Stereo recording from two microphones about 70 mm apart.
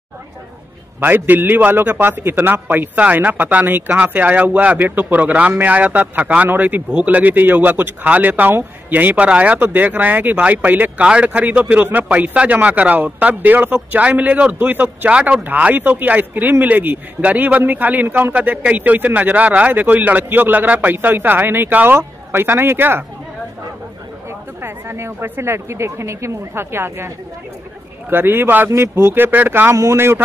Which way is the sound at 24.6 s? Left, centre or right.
Right.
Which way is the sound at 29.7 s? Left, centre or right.
Right.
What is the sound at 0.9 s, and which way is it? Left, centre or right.
A man's voice, right.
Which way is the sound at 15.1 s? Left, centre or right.
Right.